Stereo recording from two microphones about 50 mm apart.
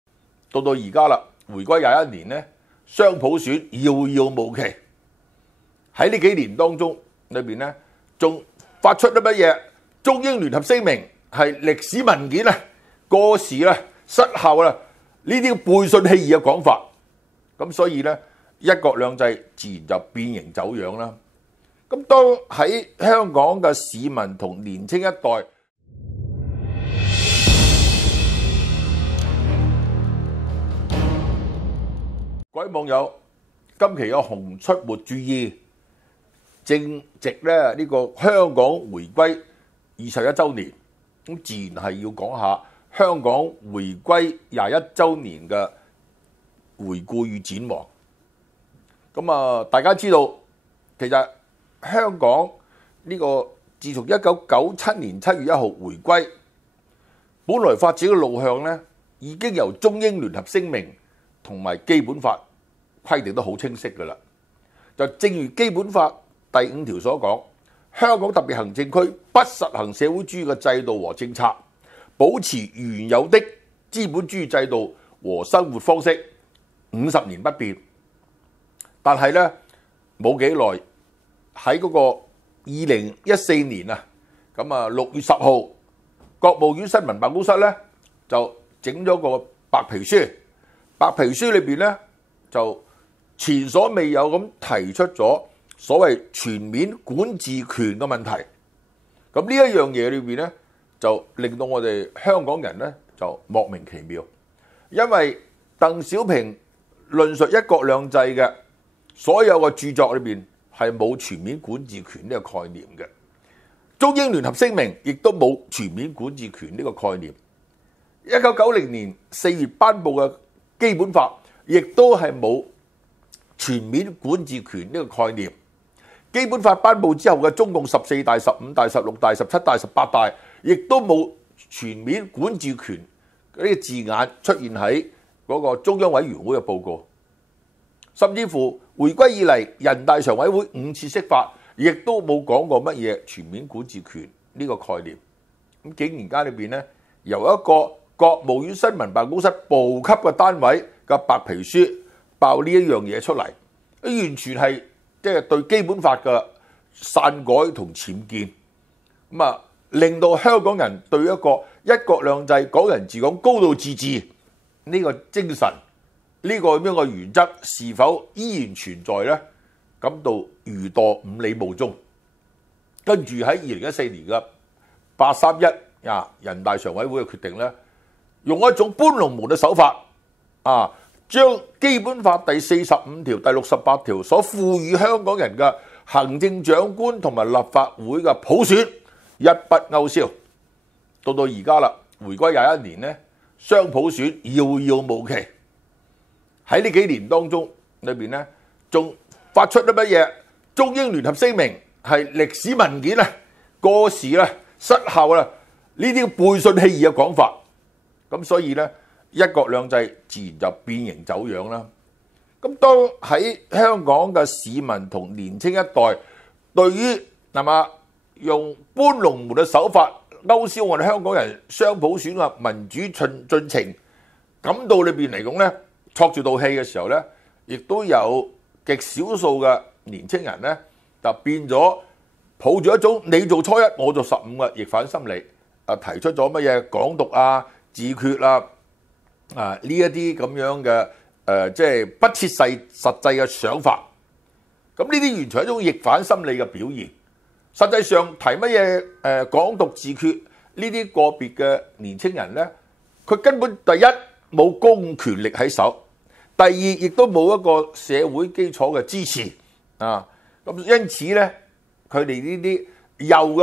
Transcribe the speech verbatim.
到到而家啦，回歸廿一年呢，雙普選遙遙無期。喺呢幾年當中裏邊呢，仲發出咗乜嘢中英聯合聲明係歷史文件啊，過時啦、失效啦，呢啲背信棄義嘅講法。咁所以呢，一國兩制自然就變形走樣啦。咁當喺香港嘅市民同年青一代各位網友，今期嘅熊出沒注意，正值咧呢個香港回歸二十一週年，咁自然係要講下香港回歸廿一週年嘅回顧與展望。咁啊，大家知道其實香港呢個自從一九九七年七月一號回歸，本來發展嘅路向咧已經由中英聯合聲明同埋基本法規定得好清晰㗎啦。就正如基本法第五條所講，香港特別行政區不實行社會主義嘅制度和政策，保持原有的資本主義制度和生活方式五十年不變。但係呢，冇幾耐喺嗰個二零一四年啊，咁啊六月十號，國務院新聞辦公室呢就整咗個白皮書，白皮書裏邊呢就前所未有咁提出咗所謂全面管治權嘅問題。咁呢一樣嘢裏邊呢，就令到我哋香港人呢就莫名其妙，因為鄧小平論述一國兩制嘅所有嘅著作裏邊係冇全面管治權呢個概念嘅，中英聯合聲明亦都冇全面管治權呢個概念，一九九零年四月頒布嘅基本法亦都係冇全面管治權呢個概念。基本法頒布之後嘅中共十四大、十五大、十六大、十七大、十八大，亦都冇全面管治權呢個字眼出現喺嗰個中央委員會嘅報告。甚至乎回歸以嚟，人大常委會五次釋法，亦都冇講過乜嘢全面管治權呢個概念。咁竟然間裏邊呢，由一個國務院新聞辦公室部級嘅單位嘅白皮書爆呢一樣嘢出嚟，完全係即係對基本法嘅篡改同僭建。咁啊，令到香港人對一個一國兩制、港人治港、高度自治呢個精神，呢個咁樣嘅原則是否依然存在呢？感到如墮五里霧中。跟住喺二零一四年嘅八三一啊，人大常委會嘅決定呢，用一種搬龍門嘅手法啊，將基本法第四十五條、第六十八條所賦予香港人嘅行政長官同埋立法會嘅普選一筆勾銷。到到而家啦，回歸廿一年呢，雙普選遙遙無期。喺呢幾年當中裏邊呢，仲發出咗乜嘢中英聯合聲明係歷史文件啊，過時啦、失效啦，呢啲背信棄義嘅講法。咁所以呢，一國兩制自然就變形走樣啦。咁當喺香港嘅市民同年青一代對於係嘛用搬龍門嘅手法勾銷我哋香港人雙普選嘅民主進進程感到裏邊嚟講呢，戳住道氣嘅時候呢，亦都有極少數嘅年青人呢，就變咗抱住一種你做初一我做十五嘅逆反心理，啊提出咗乜嘢港獨啊、自決啊啊呢一啲咁樣嘅誒，即係不切實實際嘅想法。咁呢啲完全係一種逆反心理嘅表現。實際上提乜嘢誒港獨自決呢啲個別嘅年青人呢，佢根本第一冇公權力喺手，第二亦都冇一個社會基礎嘅支持啊。咁因此呢，佢哋呢啲右嘅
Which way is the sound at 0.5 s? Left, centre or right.
Left.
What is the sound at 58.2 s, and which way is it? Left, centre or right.
Speech, left.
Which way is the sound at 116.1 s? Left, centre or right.
Left.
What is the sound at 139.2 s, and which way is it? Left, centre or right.
A man's voice, centre.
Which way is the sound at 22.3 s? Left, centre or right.
Centre.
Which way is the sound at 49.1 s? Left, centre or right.
Left.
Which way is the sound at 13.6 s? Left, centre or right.
Left.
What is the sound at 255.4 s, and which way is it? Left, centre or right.
A man's voice, centre.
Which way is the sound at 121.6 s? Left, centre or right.
Centre.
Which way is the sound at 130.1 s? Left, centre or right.
Left.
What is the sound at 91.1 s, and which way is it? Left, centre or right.
Speech, centre.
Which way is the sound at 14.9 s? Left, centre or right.
Left.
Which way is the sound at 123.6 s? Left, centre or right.
Centre.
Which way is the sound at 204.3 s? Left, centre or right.
Left.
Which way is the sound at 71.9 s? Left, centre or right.
Left.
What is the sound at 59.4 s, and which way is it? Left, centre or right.
Speech, centre.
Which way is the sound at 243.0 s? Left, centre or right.
Centre.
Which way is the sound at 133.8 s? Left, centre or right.
Centre.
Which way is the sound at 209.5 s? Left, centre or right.
Left.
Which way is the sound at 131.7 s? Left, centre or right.
Left.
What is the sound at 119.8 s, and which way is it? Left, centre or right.
Speech, centre.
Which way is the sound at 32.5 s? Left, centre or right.
Left.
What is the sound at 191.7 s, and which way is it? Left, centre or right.
Speech, left.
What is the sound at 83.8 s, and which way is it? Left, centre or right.
Speech, left.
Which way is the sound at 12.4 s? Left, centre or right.
Left.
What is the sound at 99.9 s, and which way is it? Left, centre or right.
Speech, centre.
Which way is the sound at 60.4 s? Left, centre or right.
Centre.